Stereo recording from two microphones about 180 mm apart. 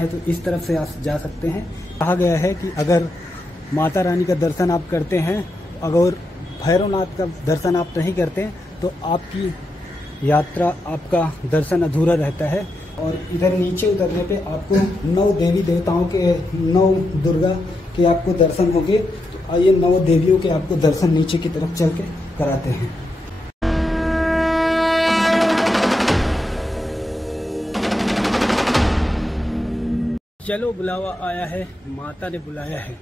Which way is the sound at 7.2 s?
15° left (ahead or behind).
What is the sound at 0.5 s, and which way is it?
Speech, centre (ahead or behind).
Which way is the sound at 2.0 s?
10° left (ahead or behind).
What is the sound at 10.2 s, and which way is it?
Speech, 10° left (ahead or behind).